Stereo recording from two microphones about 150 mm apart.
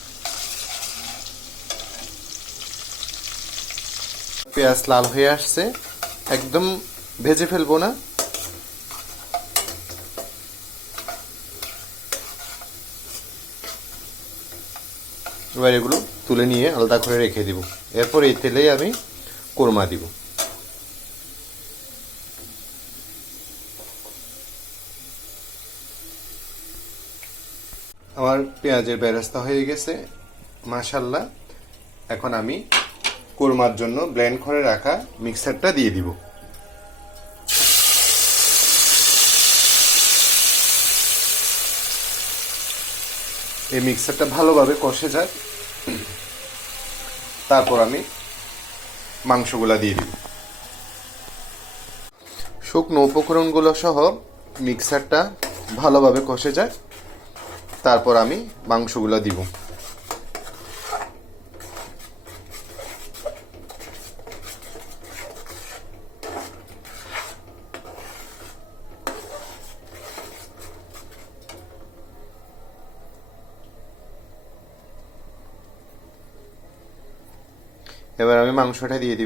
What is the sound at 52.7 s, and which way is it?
Speech, centre (ahead or behind).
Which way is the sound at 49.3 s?
Centre (ahead or behind).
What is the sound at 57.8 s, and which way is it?
Speech, centre (ahead or behind).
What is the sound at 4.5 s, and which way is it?
Speech, 10° right (ahead or behind).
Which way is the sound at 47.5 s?
15° left (ahead or behind).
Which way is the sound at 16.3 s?
10° right (ahead or behind).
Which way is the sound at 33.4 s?
20° left (ahead or behind).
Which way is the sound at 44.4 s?
10° left (ahead or behind).